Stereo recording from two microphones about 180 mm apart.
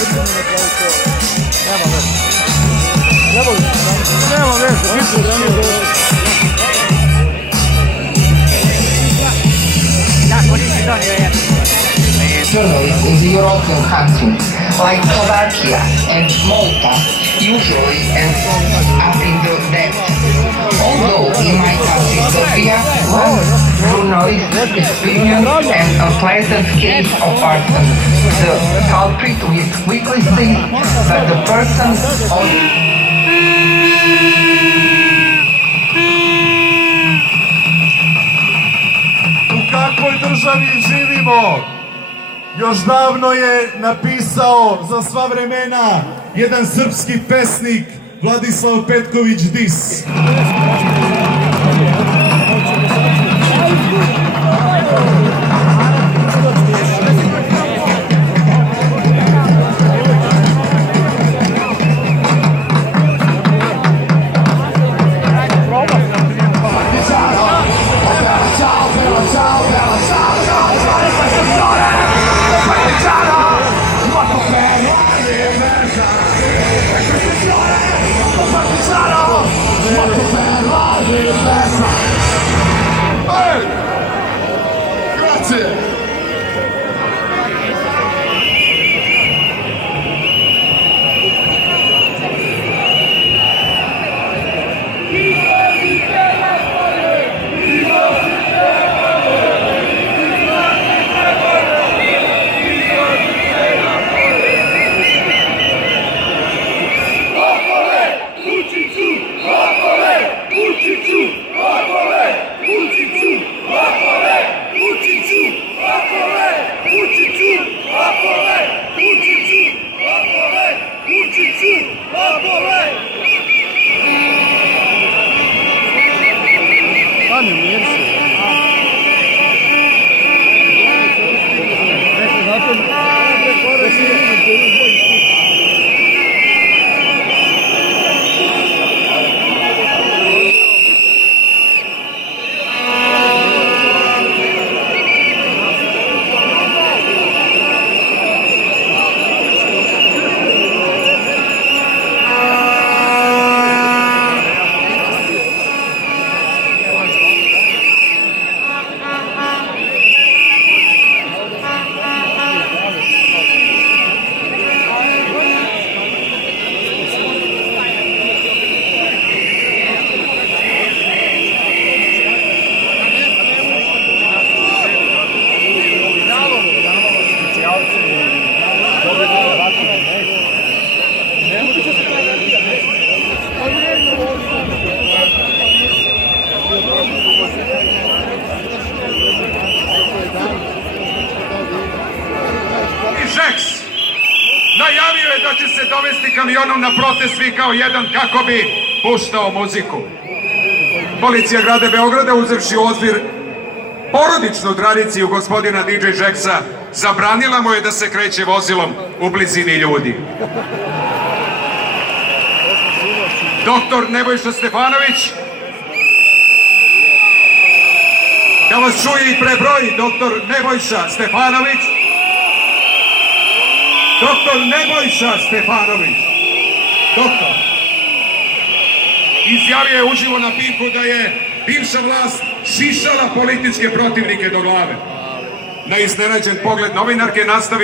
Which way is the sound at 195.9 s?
Centre (ahead or behind).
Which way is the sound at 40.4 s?
5° right (ahead or behind).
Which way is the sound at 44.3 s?
25° right (ahead or behind).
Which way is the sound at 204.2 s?
15° right (ahead or behind).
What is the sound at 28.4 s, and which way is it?
Speech, centre (ahead or behind).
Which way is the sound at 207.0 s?
Centre (ahead or behind).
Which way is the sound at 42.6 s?
10° right (ahead or behind).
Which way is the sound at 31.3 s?
15° right (ahead or behind).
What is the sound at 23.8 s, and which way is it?
Speech, 10° right (ahead or behind).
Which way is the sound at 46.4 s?
60° right (ahead or behind).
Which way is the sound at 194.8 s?
5° right (ahead or behind).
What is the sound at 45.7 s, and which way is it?
A man's voice, 45° right (ahead or behind).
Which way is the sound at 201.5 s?
15° right (ahead or behind).